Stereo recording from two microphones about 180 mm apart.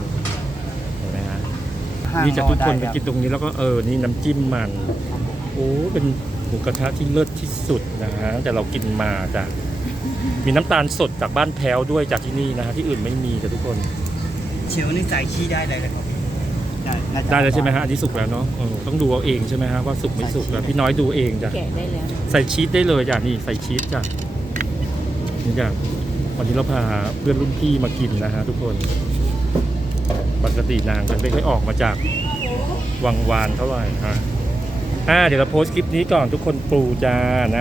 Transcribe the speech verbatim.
เห็นไหมฮะนี่จะทุกคนไปกินตรงนี้แล้วก็เออนี่น้ำจิ้มมันโอ้เป็นหมูกระทะที่เลิศที่สุดนะฮะแต่เรากินมาจ้ะมีน้ำตาลสดจากบ้านแพ้วด้วยจากที่นี่นะฮะที่อื่นไม่มีแต่ทุกคนเชียวนี่ใส่ขี้ได้เลยครับได้ได้แล้วใช่ไหมฮะอันนี้สุกแล้วเนาะต้องดูเอาเองใช่ไหมฮะว่าสุกไม่สุกแล้วพี่น้อยดูเองจ้ะใส่ชีสได้เลยจ้ะนี่ใส่ชีสจ้ะนี่จ้ะวันนี้เราพาเพื่อนรุ่นพี่มากินนะฮะทุกคนปกตินางจะไม่ค่อยออกมาจากวังวานเท่าไหร่ฮะอ่าเดี๋ยวเราโพสต์คลิปนี้ก่อนทุกคนปูจ้านะ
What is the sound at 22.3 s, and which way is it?
Speech, 5° right (ahead or behind).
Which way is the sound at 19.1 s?
Centre (ahead or behind).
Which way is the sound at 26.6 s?
Centre (ahead or behind).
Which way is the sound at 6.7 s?
5° right (ahead or behind).